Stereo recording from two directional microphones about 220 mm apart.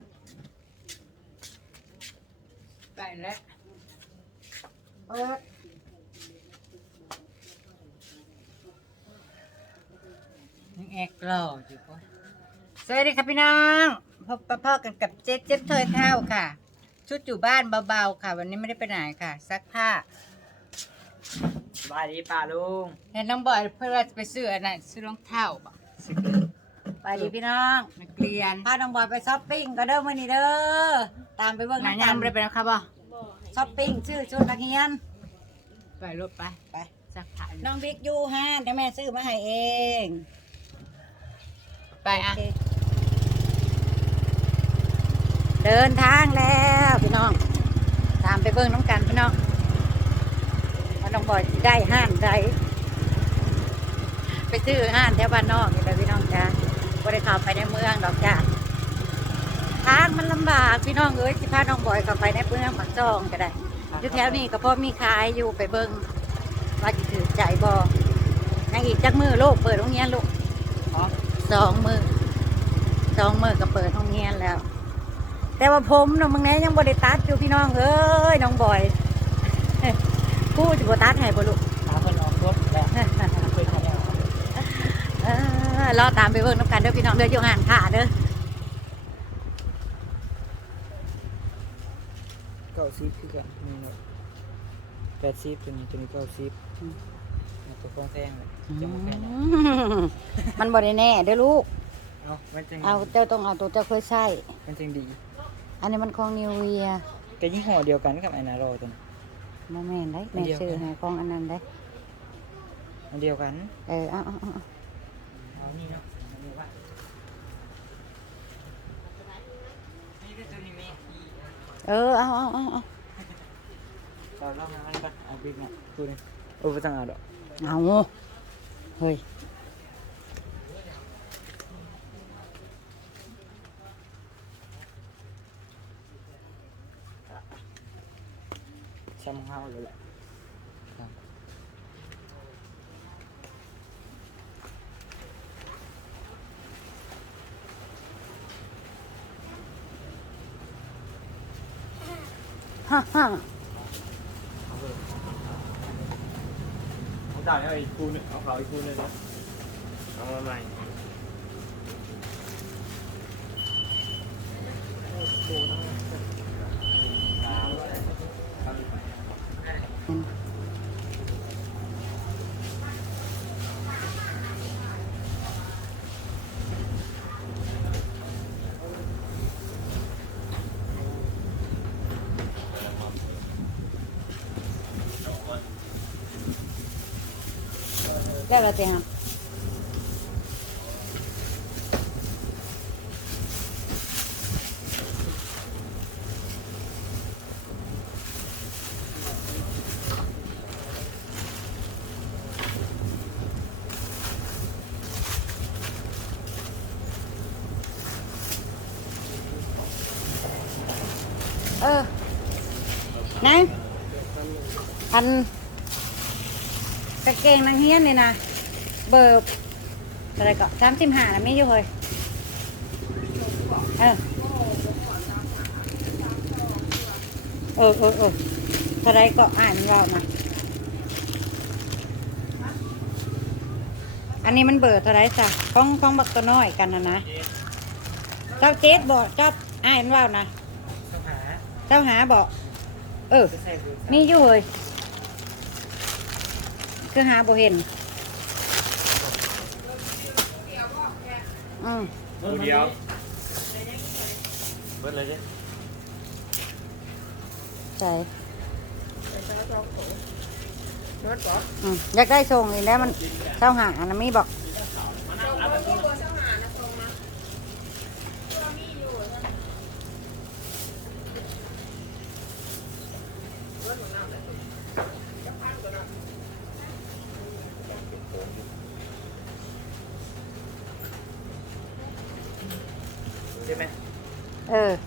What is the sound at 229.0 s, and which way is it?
Speech, 35° left (ahead or behind).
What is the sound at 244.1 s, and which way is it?
Speech, 40° left (ahead or behind).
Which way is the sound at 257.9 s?
20° left (ahead or behind).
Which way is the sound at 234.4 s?
40° left (ahead or behind).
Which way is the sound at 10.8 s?
Centre (ahead or behind).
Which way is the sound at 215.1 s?
15° left (ahead or behind).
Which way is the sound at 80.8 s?
10° right (ahead or behind).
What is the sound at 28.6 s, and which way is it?
A woman's voice, 20° right (ahead or behind).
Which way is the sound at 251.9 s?
15° left (ahead or behind).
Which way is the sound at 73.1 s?
Centre (ahead or behind).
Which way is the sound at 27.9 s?
10° left (ahead or behind).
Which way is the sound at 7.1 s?
Centre (ahead or behind).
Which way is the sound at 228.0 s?
45° left (ahead or behind).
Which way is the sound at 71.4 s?
Centre (ahead or behind).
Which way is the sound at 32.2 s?
10° left (ahead or behind).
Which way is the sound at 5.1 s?
20° right (ahead or behind).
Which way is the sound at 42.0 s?
Centre (ahead or behind).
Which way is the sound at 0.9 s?
Centre (ahead or behind).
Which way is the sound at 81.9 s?
25° left (ahead or behind).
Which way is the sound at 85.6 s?
Centre (ahead or behind).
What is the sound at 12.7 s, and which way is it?
Speech, 10° left (ahead or behind).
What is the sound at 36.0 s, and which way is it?
Speech, 10° left (ahead or behind).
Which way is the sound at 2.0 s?
Centre (ahead or behind).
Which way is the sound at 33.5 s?
15° right (ahead or behind).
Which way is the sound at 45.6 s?
10° right (ahead or behind).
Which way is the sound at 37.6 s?
40° right (ahead or behind).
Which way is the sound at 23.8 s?
Centre (ahead or behind).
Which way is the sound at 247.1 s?
45° left (ahead or behind).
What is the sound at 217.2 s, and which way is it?
Speech, 45° left (ahead or behind).